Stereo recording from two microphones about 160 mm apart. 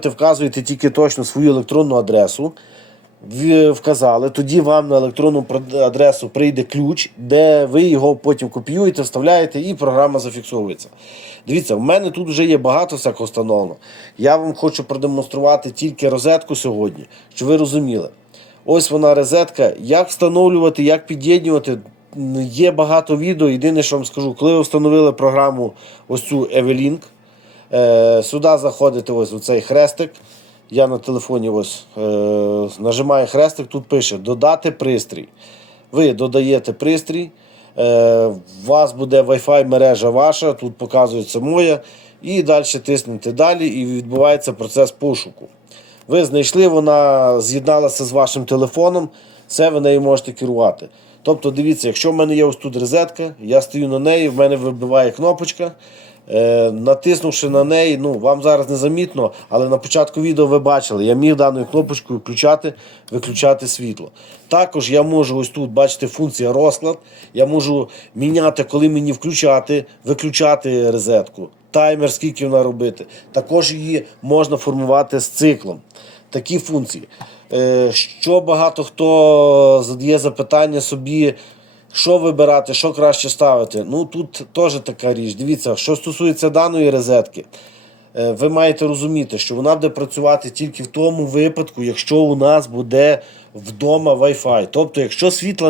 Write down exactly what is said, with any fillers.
Вказуєте тільки точно свою електронну адресу, вказали, тоді вам на електронну адресу прийде ключ, де ви його потім копіюєте, вставляєте і програма зафіксовується. Дивіться, в мене тут вже є багато всякого встановлено. Я вам хочу продемонструвати тільки розетку сьогодні, щоб ви розуміли. Ось вона розетка, як встановлювати, як під'єднувати. Є багато відео, єдине, що вам скажу, коли ви встановили програму ось цю Evelink, е, сюди заходите ось у цей хрестик, я на телефоні ось е, нажимаю хрестик, тут пише «Додати пристрій». Ви додаєте пристрій, е, у вас буде Wi-Fi мережа ваша, тут показується моя, і далі тиснете «Далі» і відбувається процес пошуку. Ви знайшли, вона з'єдналася з вашим телефоном, це ви нею можете керувати. Тобто, дивіться, якщо в мене є ось тут розетка, я стою на неї, в мене вибиває кнопочка, е, натиснувши на неї, ну, вам зараз незамітно, але на початку відео ви бачили, я міг даною кнопочкою включати, виключати світло. Також я можу ось тут, бачите, функція розклад, я можу міняти, коли мені включати, виключати розетку, таймер, скільки вона робити. Також її можна формувати з циклом. Такі функції. Що багато хто задає запитання собі, що вибирати, що краще ставити. Ну тут теж така річ. Дивіться, що стосується даної розетки, ви маєте розуміти, що вона буде працювати тільки в тому випадку, якщо у нас буде вдома Wi-Fi. Тобто, якщо світла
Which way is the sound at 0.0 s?
30° right (ahead or behind).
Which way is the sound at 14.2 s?
20° right (ahead or behind).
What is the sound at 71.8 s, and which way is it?
Speech, 45° right (ahead or behind).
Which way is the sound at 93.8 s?
50° right (ahead or behind).